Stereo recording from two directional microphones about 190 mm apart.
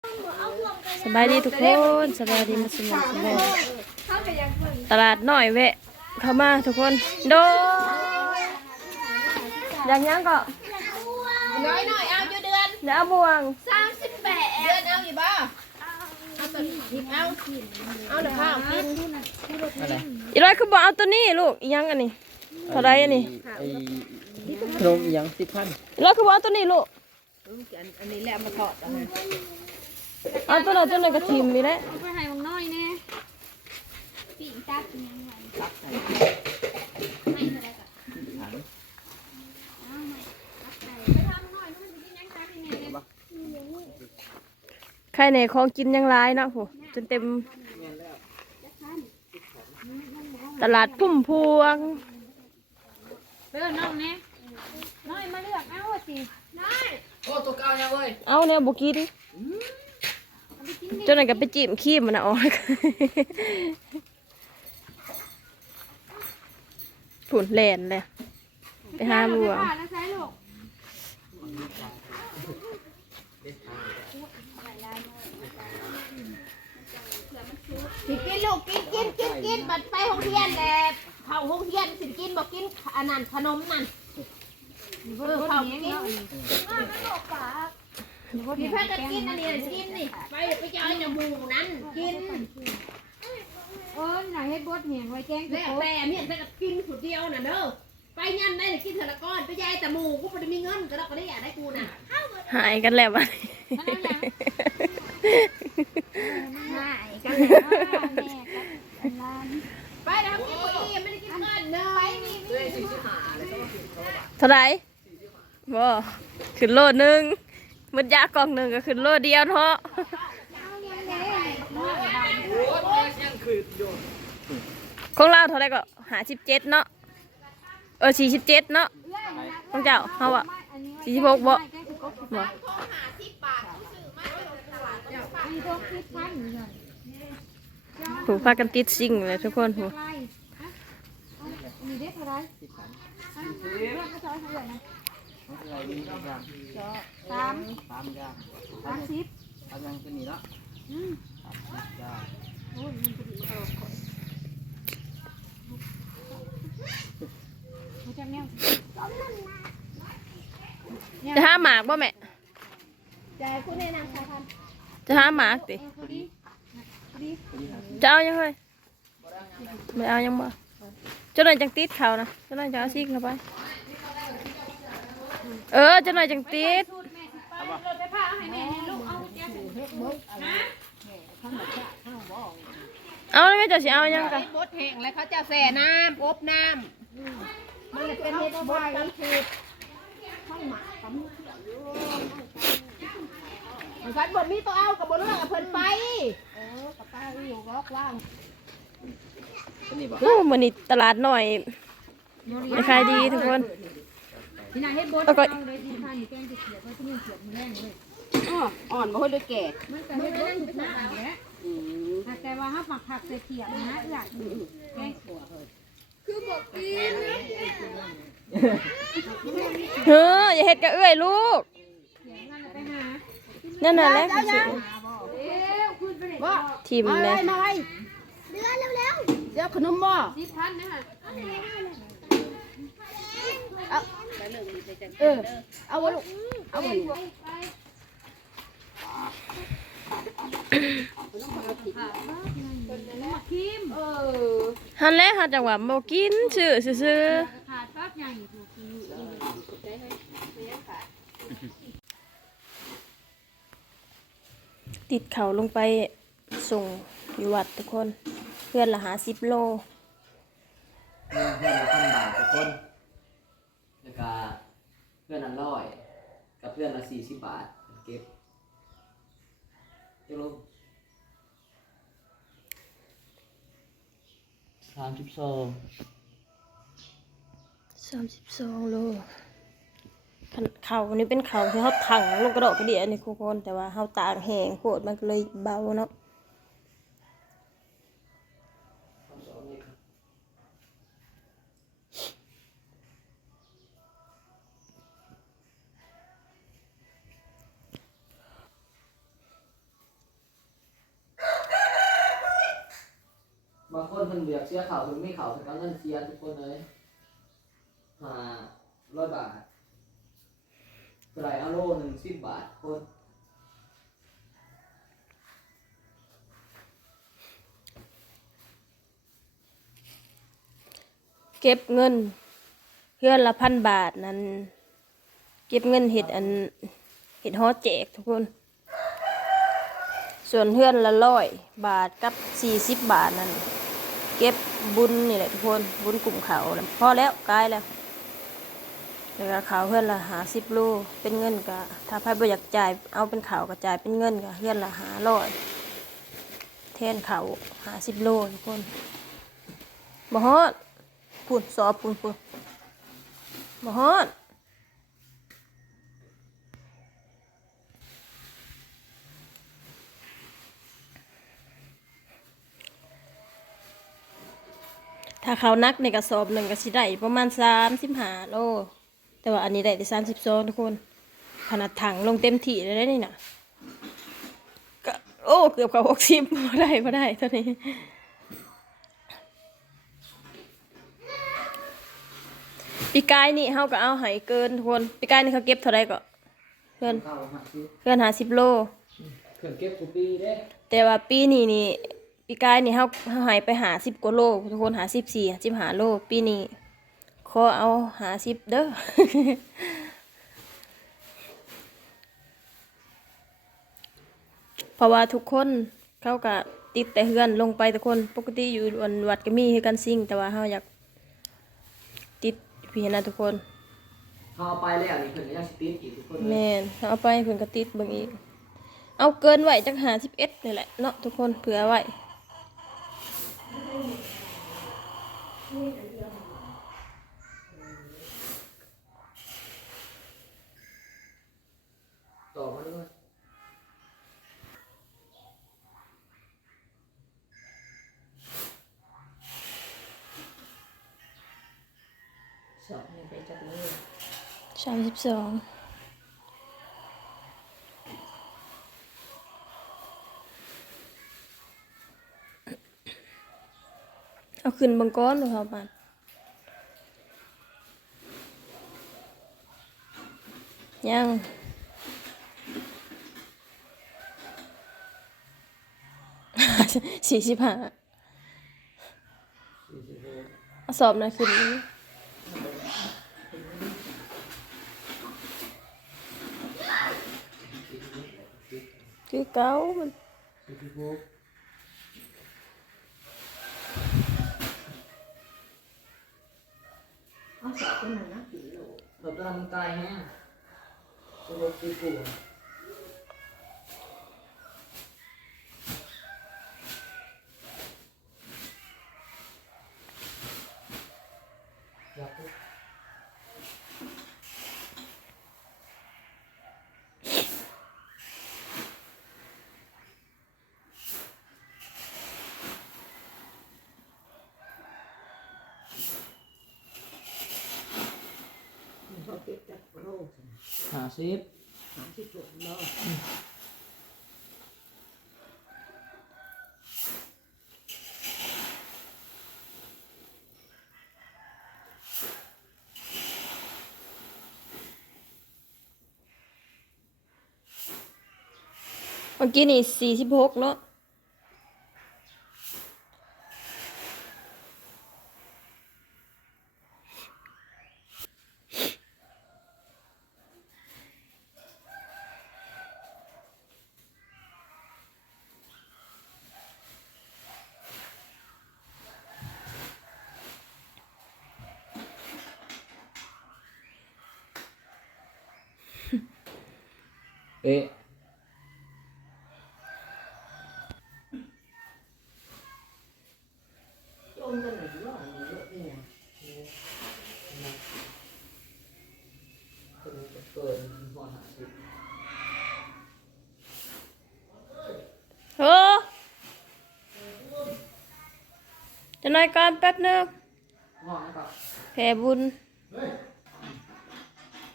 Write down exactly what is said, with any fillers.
สบายดีทุกคนสบายดีมาสมองสมองตลาดหน่อยแวะเข้ามาทุกคนโดอย่างยังก็น้อยหน่อยเอาอยู่เดือนเดี๋ยวเอาบวงสามสิบแปดเดือนเอาอยู่บ้าเอาตัวนี้เอาเอาเดี๋ยวข้าวกินอีร้อยคือบอกเอาตัวนี้ลูกยังอันนี้เท่าไรอันนี้ขนมยังสิบพันอีร้อยคือบอกเอาตัวนี้ลูกอันนี้แหละมาทอดเอาตัวเราตัวไหนกระทิมมีแล้วไปให้มันน้อยแน่ปีกตักยังไงตักให้อะไรก่อนใครในของกินยังร้ายนะโหจนเต็มตลาดพุ่มพวงเลือกน้องเนี่ยน้อยมาเลือกเอาสิน้อยโอ้ตัวเก่าเนี่ยเว้ยเอาเนี่ยบุกี้ดิจนไหนก็ไปจิ้มขี้มันนะอ๋อผุนแลนเลยไปหาบัวสิกินลูกกินกินกินกินบัดไปห้องเรียนแหละเขาห้องเรียนสิกินบอกกินอันนั้นขนมนั่นเออเขากินพี่แพทย์จะกินอันนี้กินนี่ไปไปจ่ายจมูกนั้นกินเออหน่อยให้บดเนี่ยไว้แจ้งแต่แต่เนี่ยแต่กินสุดเดียวน่ะเด้อไปยันได้เลยกินเถอะก้อนไปจ่ายจมูกกูไม่ได้มีเงินก็เราก็ได้อยากได้กูน่ะหายกันแล้วอ่ะหายกันแล้วแม่กับร้านไปแล้วกินกูอีไม่ได้กินเงินเนอะไปนี่เท่าไหร่บ่ขึ้นโลนึงมันยากล่องหนึ่งก็ขึ้นโลเดียวเนาะของเราเท่าไรก็หาสิบเจ็ดเนาะเออสี่สิบเจ็ดเนาะของเจ้าเขาอะสี่สิบหกบ่บ่ถูกพากันติดซิ่งเลยทุกคนถูกสามสามย่างสามสิบสามย่างเป็นนี่เนาะอืมย่างโอ้ยมันจะดีกว่าเราเขาจะแนวจะห้าหมากบ่แม่จะคุณแนะนำใครทำจะห้าหมากสิจะเอายังไง ไม่เอายังบ่เจ้าหน่อยจังติดเขานะเจ้าหน่อยจะเอาซิกเข้าไปเออเจ้าหน่อยจังติดเอาไม่จะเอายังกันบดแห้งแล้วเขาจะแส่น้ำอบน้ำมันเป็นเห็ดบดกันคือข้าวหมักตำมันกันบดมีตัวเอากับบดเรื่องกับเพิ่นไปเออกับป้าอยู่รอกว่างโอ้มันนี่ตลาดหน่อยขายดีทุกคนแล้วก็อ่อนมาให้ด้วยแก่มันก็นั่งจะอ่านแล้วแต่ว่าถ้าผักผักเสียๆนะอยากแกงขัวคือบอกกินเฮ้ยอย่าเห็ดกระเอื้อยลูกนั่นน่ะแหละทิมเลยมาไว้เดือเร็วๆเดี๋ยวขนมบ่สิบพันนะฮะเอาเออเอาวะลูกเอาวะลูกฮันแล้วฮันจังหวะโมกินชื่อซื่อติดเขาลงไปส่งอยู่วัดทุกคนเพื่อนละหาสิบโลเพื่อนเพื่อนละพันบาททุกคนแล้วก็เพื่อนละร้อยกับเพื่อนละสี่สิบบาทเก็บจะลงสามสิบสองสามสิบสองโลเขาอันนี้เป็นเขาที่เขาถังลงกระโดดกระเดี่ยนี่ทุกคนแต่ว่าเขาตากแห้งโคตรมันก็เลยเบาเนาะ บางคนเพิ่นเบียกเสียข่าวเพิ่นไม่ข่าวเพิ่นก็เงินเสียทุกคนเลยห้าร้อยบาทเท่าไหร่เอาโลหนึ่งสิบบาทคนเก็บเงินเพื่อนละพันบาทนั้นเก็บเงินเห็ดอันเห็ดฮอแจกทุกคนส่วนเพื่อนละร้อยบาทกับสี่สิบบาทนั้นเก็บบุญนี่แหละทุกคนบุญกลุ่มเขาพอแล้วกายแล้วแล้วก็เขาเพื่อนละหาสิบโลเป็นเงินก็ถ้าใครบ่อยากจ่ายเอาเป็นเขาก็จ่ายเป็นเงินก็เพื่อนละหาร้อยแทนเขาหาสิบโลทุกคนบ่ฮอดพูดสอบพูดพูดบ่ฮอดถ้าเขานักในกระสอบหนึ่งก็สิได้ประมาณสามสิบห้าโลแต่ว่าอันนี้ได้แต่สามสิบสองทุกคนขนาดถังลงเต็มที่เลยได้นี่นะก็โอ้เกือบกับหกสิบพอได้พอได้เท่านี้ปีกายนี่เขาก็เอาหายเกินทุกคนปีกายนี่เขาเก็บเท่าไรก็เพื่อนเพื่อนหาสิบโลเพื่อนเก็บทุกปีเด้แต่ว่าปีนี้นี่ปีกายนี่เขาเขาหายไปหาสิบกว่าโลทุกคนหาสิบสี่สิบหาโลปีนี้ขอเอาหาสิบเด้อ เพราะว่าทุกคนเขาก็ติดแต่เฮือนลงไปทุกคนปกติอยู่วันวัดก็มีคือกันซิ่งแต่ว่าเขาอยากติดพี่นะทุกคนเขาเอาไปแล้วนี่เพิ่นก็ยังสิติดอีกทุกคนแม่นเขาเอาไปเพิ่นก็ติดเบิ่งอีกเอาเกินไว้จักห้าสิบเอ็ดนี่แหละเนาะทุกคนเผื่อไว้ต่อมาด้วยสองนี่ไปจากนี้สามสิบสองเอาขึ้นบังก้อนหรือเปล่าบ้านยังสี่สิบห้าเอาสอบหน่อยขึ้นคือเก้ามันเอาสอบเป็นหนึ่งนะกี่โลสอบตัวมันไกลฮะตัวรถตีกูหาสิบหาสิบจุดเนาะเมื่อกี้นี่สี่สิบหกเนาะเอ๊ะจมกันไหนที่ว่ามันเยอะที่ไหนนะเกินเกินพอหาสิเฮ้อจะนายก่อนแป๊บนึงแผ่บุญ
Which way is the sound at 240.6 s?
Centre (ahead or behind).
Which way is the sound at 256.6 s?
10° left (ahead or behind).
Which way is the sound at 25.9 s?
30° left (ahead or behind).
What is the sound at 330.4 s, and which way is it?
Speech, 10° left (ahead or behind).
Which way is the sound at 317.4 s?
15° left (ahead or behind).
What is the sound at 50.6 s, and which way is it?
Speech, 5° left (ahead or behind).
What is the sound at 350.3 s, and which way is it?
Speech, 5° left (ahead or behind).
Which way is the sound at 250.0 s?
35° left (ahead or behind).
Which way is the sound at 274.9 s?
5° right (ahead or behind).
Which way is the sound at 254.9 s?
10° left (ahead or behind).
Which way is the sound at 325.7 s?
10° left (ahead or behind).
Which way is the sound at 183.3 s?
5° left (ahead or behind).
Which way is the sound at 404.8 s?
15° left (ahead or behind).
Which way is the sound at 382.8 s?
15° left (ahead or behind).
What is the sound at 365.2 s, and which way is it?
Speech, 10° left (ahead or behind).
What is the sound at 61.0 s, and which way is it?
Speech, 20° left (ahead or behind).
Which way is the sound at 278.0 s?
25° left (ahead or behind).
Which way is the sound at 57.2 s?
55° left (ahead or behind).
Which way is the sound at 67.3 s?
15° left (ahead or behind).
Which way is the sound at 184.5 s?
55° left (ahead or behind).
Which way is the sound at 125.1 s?
10° left (ahead or behind).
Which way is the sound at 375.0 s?
15° left (ahead or behind).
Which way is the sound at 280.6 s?
5° left (ahead or behind).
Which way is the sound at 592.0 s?
5° left (ahead or behind).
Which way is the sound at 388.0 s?
15° left (ahead or behind).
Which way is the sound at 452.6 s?
20° left (ahead or behind).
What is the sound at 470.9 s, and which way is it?
Speech, 15° left (ahead or behind).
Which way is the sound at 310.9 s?
10° left (ahead or behind).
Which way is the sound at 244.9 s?
Centre (ahead or behind).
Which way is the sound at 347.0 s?
5° left (ahead or behind).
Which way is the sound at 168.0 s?
10° left (ahead or behind).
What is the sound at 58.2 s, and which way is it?
Speech, 30° left (ahead or behind).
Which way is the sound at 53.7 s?
Centre (ahead or behind).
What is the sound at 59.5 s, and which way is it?
Cat, 50° left (ahead or behind).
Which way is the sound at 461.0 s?
15° left (ahead or behind).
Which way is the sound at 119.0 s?
5° left (ahead or behind).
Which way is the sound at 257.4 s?
10° left (ahead or behind).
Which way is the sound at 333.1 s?
Centre (ahead or behind).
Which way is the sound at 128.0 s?
10° left (ahead or behind).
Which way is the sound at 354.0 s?
10° left (ahead or behind).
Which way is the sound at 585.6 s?
5° left (ahead or behind).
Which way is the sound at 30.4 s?
30° left (ahead or behind).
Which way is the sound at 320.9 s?
20° left (ahead or behind).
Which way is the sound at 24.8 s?
10° right (ahead or behind).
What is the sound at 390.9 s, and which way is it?
A woman's voice, 15° left (ahead or behind).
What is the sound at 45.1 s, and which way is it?
A woman's voice, 10° left (ahead or behind).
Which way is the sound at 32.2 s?
Centre (ahead or behind).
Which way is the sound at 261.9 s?
50° left (ahead or behind).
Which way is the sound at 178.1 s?
20° left (ahead or behind).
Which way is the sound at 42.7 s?
60° left (ahead or behind).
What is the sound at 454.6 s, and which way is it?
Speech, 15° left (ahead or behind).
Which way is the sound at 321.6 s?
15° left (ahead or behind).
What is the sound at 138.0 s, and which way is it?
Speech, 5° left (ahead or behind).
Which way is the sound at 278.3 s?
10° left (ahead or behind).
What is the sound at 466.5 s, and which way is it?
Speech, 15° left (ahead or behind).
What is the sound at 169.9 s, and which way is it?
Speech, 10° left (ahead or behind).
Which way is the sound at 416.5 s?
20° left (ahead or behind).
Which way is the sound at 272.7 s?
5° left (ahead or behind).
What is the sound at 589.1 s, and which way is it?
A woman's voice, 10° left (ahead or behind).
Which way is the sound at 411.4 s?
10° left (ahead or behind).